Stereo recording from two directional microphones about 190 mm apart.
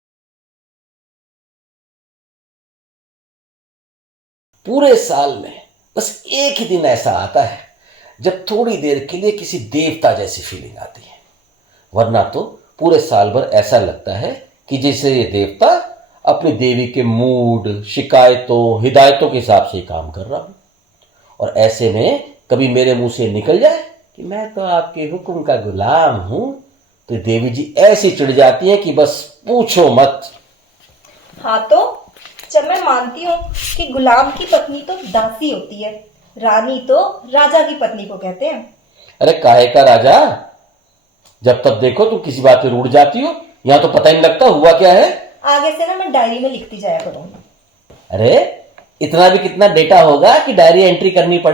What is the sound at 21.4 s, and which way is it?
Speech, 30° right (ahead or behind).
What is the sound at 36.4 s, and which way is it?
Speech, 40° left (ahead or behind).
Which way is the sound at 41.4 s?
25° right (ahead or behind).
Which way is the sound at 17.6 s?
30° right (ahead or behind).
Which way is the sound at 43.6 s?
25° right (ahead or behind).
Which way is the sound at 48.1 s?
25° right (ahead or behind).